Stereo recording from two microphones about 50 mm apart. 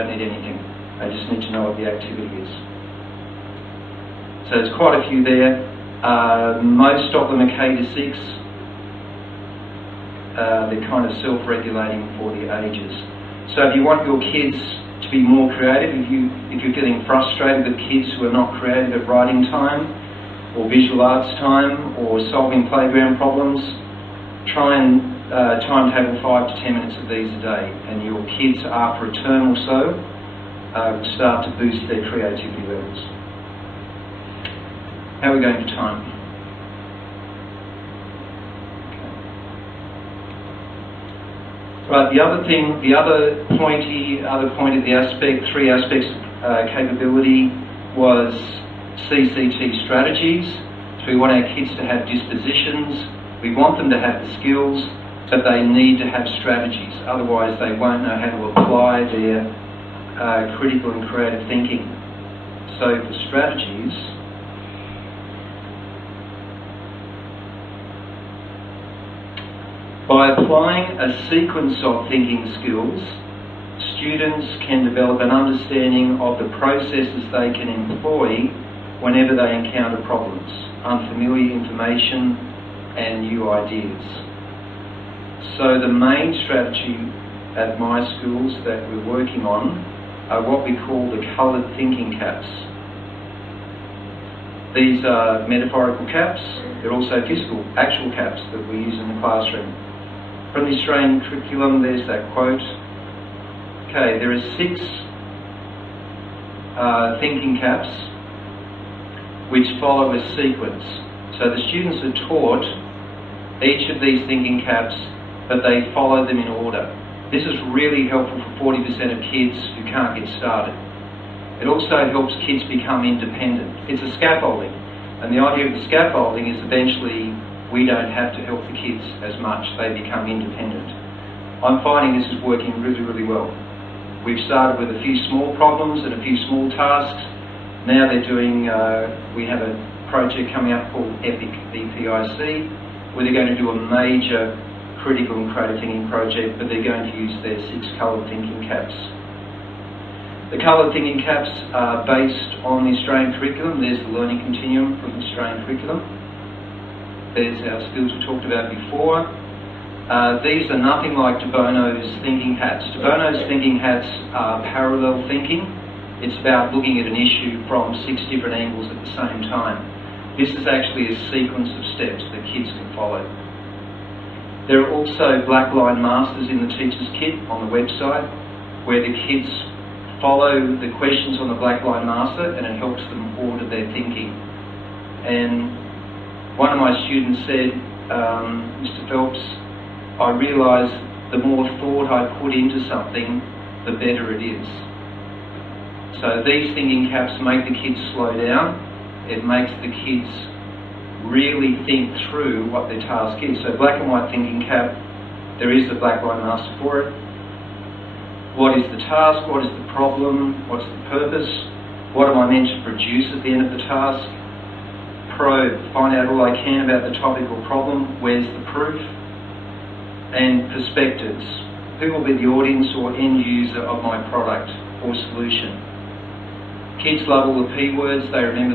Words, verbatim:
I don't need anything. I just need to know what the activity is. So there's quite a few there. Uh, most of them are K to six. Uh, they're kind of self-regulating for the ages. So if you want your kids to be more creative, if, you, if you're feeling frustrated with kids who are not creative at writing time, or visual arts time, or solving playground problems, try and uh, timetable five to ten minutes of these a day, and your kids, after a term or so, uh, start to boost their creativity levels. How are we going for time? Right, the other thing, the other pointy, other point of the aspect, three aspects of uh, capability was C C T strategies. So we want our kids to have dispositions, we want them to have the skills, but they need to have strategies, otherwise they won't know how to apply their uh, critical and creative thinking. So for strategies, by applying a sequence of thinking skills, students can develop an understanding of the processes they can employ whenever they encounter problems, unfamiliar information and new ideas. So the main strategy at my schools that we're working on are what we call the coloured thinking caps. These are metaphorical caps, they're also physical, actual caps that we use in the classroom. From the Australian curriculum, there's that quote. Okay, there are six uh, thinking caps which follow a sequence. So the students are taught each of these thinking caps, but they follow them in order. This is really helpful for forty percent of kids who can't get started. It also helps kids become independent. It's a scaffolding, and the idea of the scaffolding is eventually we don't have to help the kids as much, they become independent. I'm finding this is working really, really well. We've started with a few small problems and a few small tasks. Now they're doing, uh, we have a project coming up called EPIC, E P I C, where they're going to do a major critical and creative thinking project, but they're going to use their six coloured thinking caps. The coloured thinking caps are based on the Australian curriculum. There's the learning continuum from the Australian curriculum. There's our skills we talked about before. Uh, these are nothing like De Bono's thinking hats. De Bono's thinking hats are parallel thinking. It's about looking at an issue from six different angles at the same time. This is actually a sequence of steps that kids can follow. There are also black line masters in the teacher's kit on the website, where the kids follow the questions on the black line master and it helps them order their thinking. And one of my students said, um, Mister Phelps, I realise the more thought I put into something, the better it is. So these thinking caps make the kids slow down. It makes the kids really think through what their task is. So black and white thinking cap, there is a black line master for it. What is the task? What is the problem? What's the purpose? What am I meant to produce at the end of the task? Probe, find out all I can about the topic or problem, where's the proof? And perspectives, who will be the audience or end user of my product or solution? Kids love all the P words, they remember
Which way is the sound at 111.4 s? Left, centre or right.
Left.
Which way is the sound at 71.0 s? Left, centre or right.
Centre.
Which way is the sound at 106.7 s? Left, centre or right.
Centre.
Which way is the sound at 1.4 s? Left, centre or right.
Centre.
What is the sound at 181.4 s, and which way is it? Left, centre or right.
Speech, centre.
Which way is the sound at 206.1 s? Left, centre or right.
Left.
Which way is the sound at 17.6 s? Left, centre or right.
Centre.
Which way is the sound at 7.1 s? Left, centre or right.
Left.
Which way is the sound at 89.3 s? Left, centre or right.
Left.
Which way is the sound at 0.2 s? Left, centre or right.
Left.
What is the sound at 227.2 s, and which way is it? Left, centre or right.
A man's voice, centre.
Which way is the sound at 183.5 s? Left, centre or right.
Left.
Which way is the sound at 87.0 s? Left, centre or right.
Left.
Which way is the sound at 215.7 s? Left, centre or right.
Left.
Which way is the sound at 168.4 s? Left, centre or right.
Left.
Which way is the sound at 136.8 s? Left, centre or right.
Left.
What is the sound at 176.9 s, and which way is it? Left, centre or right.
Speech, centre.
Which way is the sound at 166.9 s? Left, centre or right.
Centre.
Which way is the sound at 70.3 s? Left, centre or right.
Centre.